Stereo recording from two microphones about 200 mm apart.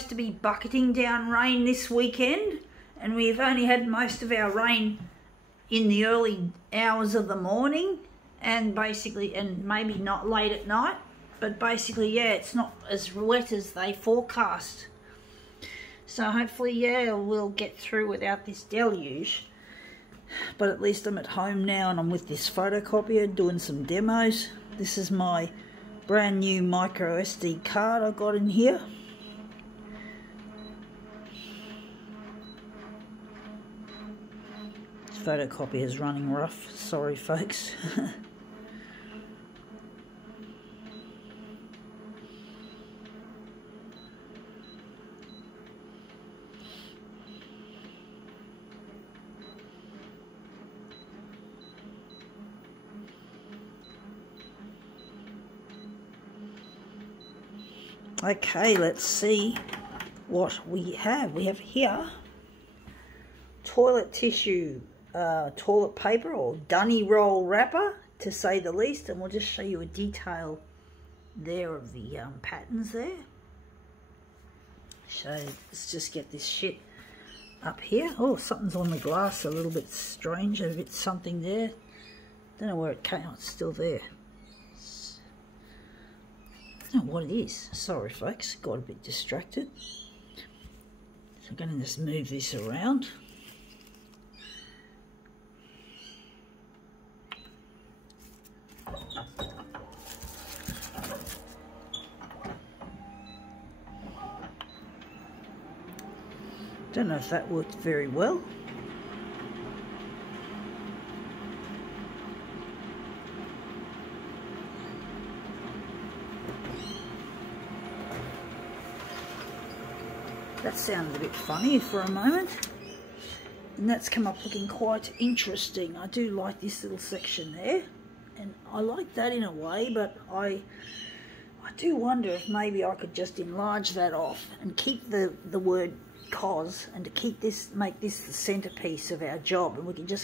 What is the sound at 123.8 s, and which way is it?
Speech, 15° left (ahead or behind).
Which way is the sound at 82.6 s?
10° left (ahead or behind).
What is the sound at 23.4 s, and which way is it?
Speech, 20° left (ahead or behind).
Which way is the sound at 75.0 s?
15° left (ahead or behind).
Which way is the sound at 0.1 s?
5° left (ahead or behind).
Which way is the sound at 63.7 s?
15° left (ahead or behind).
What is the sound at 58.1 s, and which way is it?
Speech, 25° left (ahead or behind).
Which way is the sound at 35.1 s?
25° left (ahead or behind).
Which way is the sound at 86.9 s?
20° left (ahead or behind).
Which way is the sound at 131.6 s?
10° left (ahead or behind).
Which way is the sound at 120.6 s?
15° left (ahead or behind).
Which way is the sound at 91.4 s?
25° left (ahead or behind).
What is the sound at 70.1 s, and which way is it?
Speech, 10° left (ahead or behind).